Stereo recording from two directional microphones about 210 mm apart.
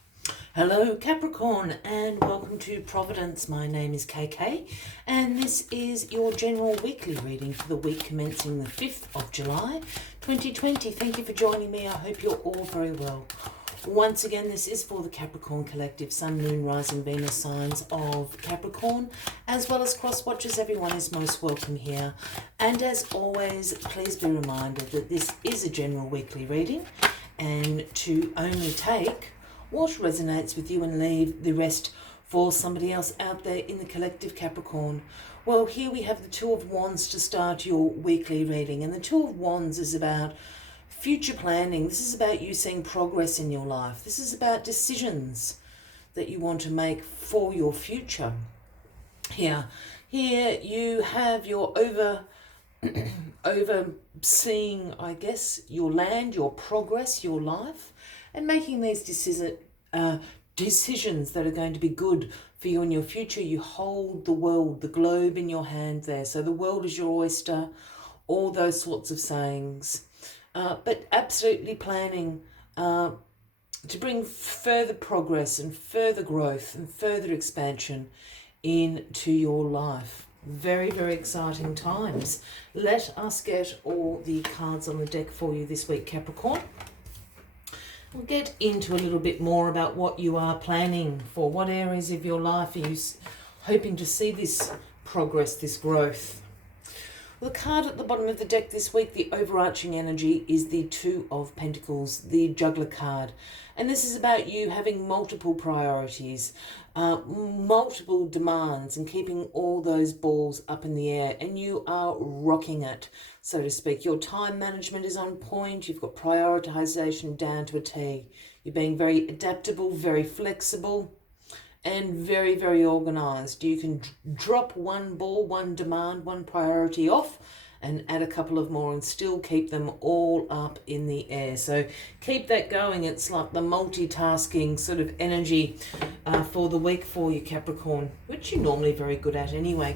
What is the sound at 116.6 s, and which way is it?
Speech, 25° left (ahead or behind).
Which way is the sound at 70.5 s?
30° left (ahead or behind).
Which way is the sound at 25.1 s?
30° left (ahead or behind).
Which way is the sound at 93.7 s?
25° left (ahead or behind).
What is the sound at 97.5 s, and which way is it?
Speech, 30° left (ahead or behind).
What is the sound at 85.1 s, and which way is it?
Speech, 30° left (ahead or behind).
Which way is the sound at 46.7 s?
30° left (ahead or behind).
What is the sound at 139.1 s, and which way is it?
Speech, 30° left (ahead or behind).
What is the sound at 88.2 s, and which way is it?
Speech, 30° left (ahead or behind).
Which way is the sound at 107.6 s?
25° left (ahead or behind).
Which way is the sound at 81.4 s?
30° left (ahead or behind).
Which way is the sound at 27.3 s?
30° left (ahead or behind).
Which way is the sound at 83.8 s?
45° left (ahead or behind).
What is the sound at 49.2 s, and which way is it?
Speech, 30° left (ahead or behind).